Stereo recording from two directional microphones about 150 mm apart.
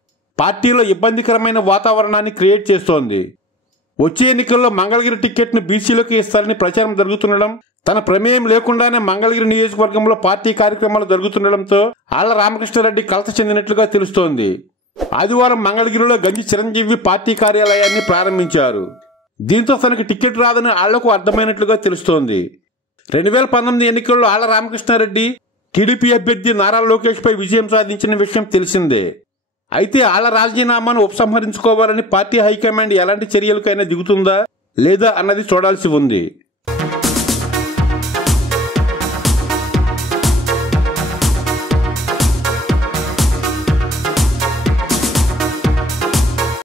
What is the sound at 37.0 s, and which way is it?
Music, centre (ahead or behind).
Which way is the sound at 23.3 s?
35° left (ahead or behind).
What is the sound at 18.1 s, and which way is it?
A man's voice, 35° left (ahead or behind).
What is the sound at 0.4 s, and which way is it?
A man's voice, 45° left (ahead or behind).